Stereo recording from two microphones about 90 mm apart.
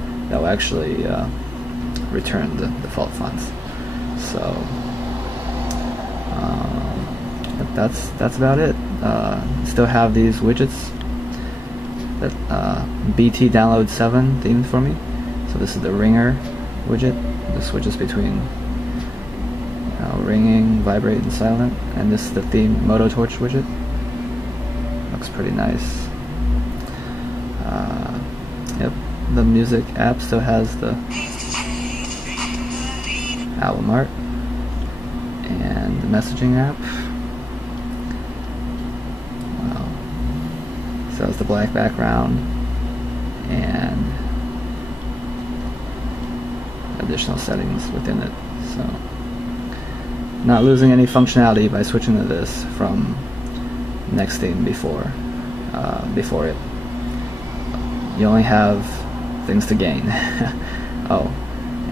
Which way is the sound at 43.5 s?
30° right (ahead or behind).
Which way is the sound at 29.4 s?
30° right (ahead or behind).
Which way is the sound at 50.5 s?
25° right (ahead or behind).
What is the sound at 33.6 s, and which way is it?
Speech, 30° right (ahead or behind).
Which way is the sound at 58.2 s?
25° right (ahead or behind).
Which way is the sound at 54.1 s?
25° right (ahead or behind).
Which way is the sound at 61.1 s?
30° right (ahead or behind).